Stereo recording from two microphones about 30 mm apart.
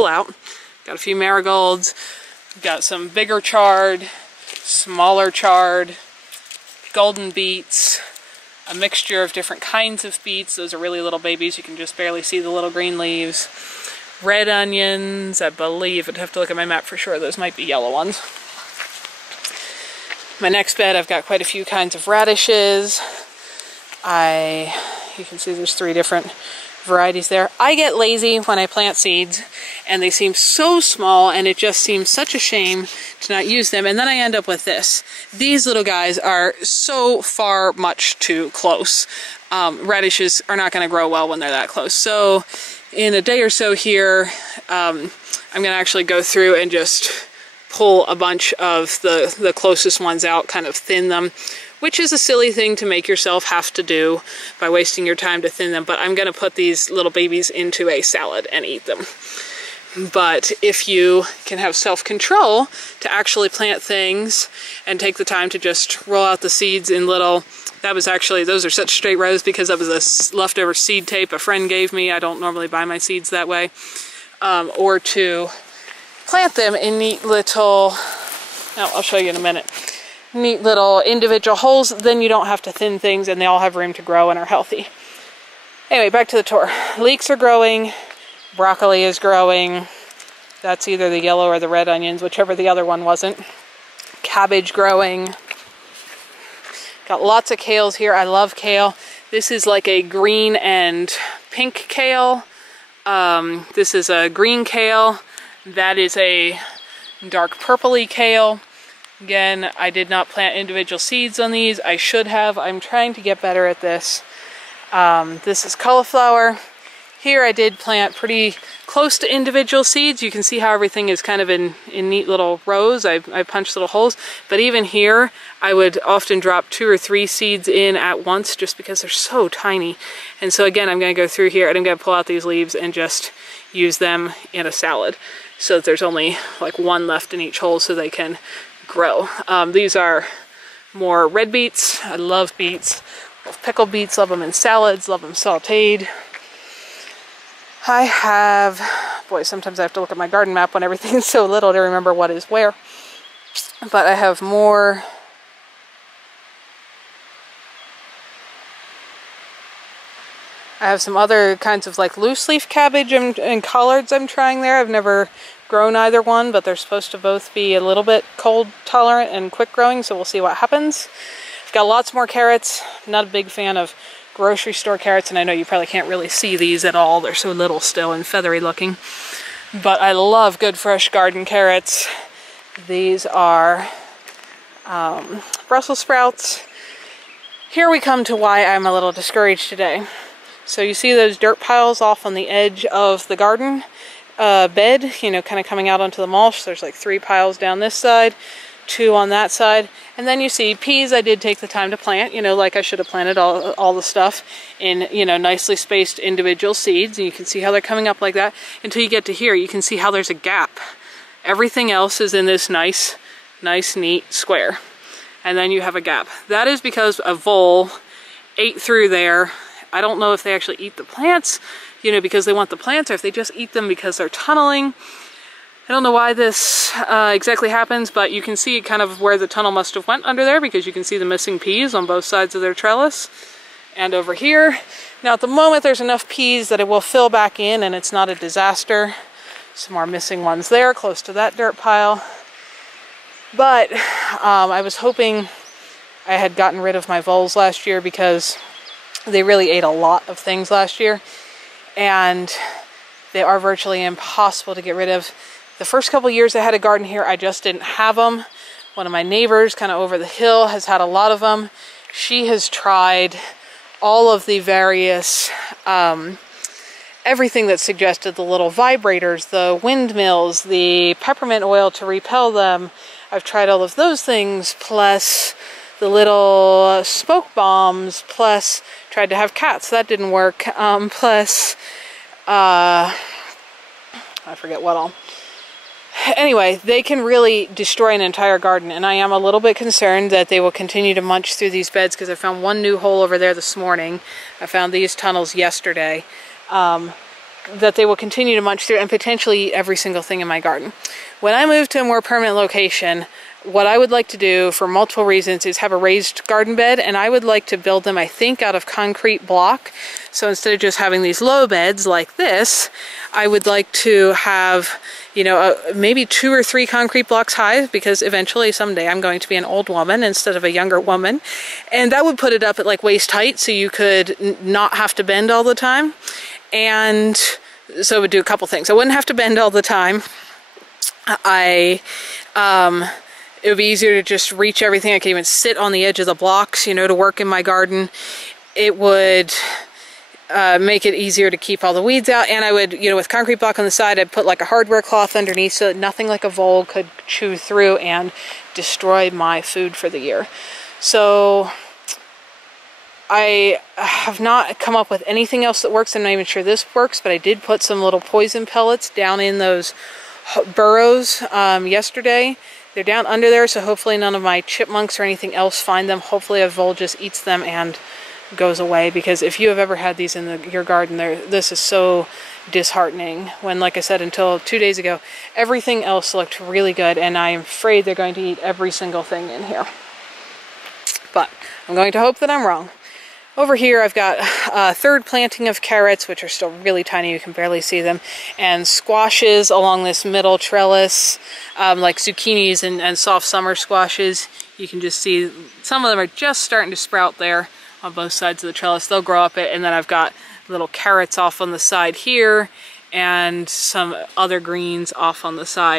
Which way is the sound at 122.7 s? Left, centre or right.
Centre.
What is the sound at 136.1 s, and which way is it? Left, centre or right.
Speech, centre.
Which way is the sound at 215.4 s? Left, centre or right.
Centre.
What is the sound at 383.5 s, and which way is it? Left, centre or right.
Speech, centre.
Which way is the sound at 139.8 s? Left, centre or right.
Right.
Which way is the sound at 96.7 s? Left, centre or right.
Centre.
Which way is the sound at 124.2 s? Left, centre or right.
Centre.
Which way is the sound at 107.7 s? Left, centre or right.
Centre.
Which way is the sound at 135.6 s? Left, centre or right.
Right.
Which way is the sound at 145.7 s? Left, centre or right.
Centre.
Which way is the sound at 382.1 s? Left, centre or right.
Centre.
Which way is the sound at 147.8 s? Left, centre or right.
Centre.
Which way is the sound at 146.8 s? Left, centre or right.
Centre.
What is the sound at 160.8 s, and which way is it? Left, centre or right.
Speech, centre.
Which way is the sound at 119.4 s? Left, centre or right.
Centre.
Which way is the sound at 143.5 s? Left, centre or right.
Centre.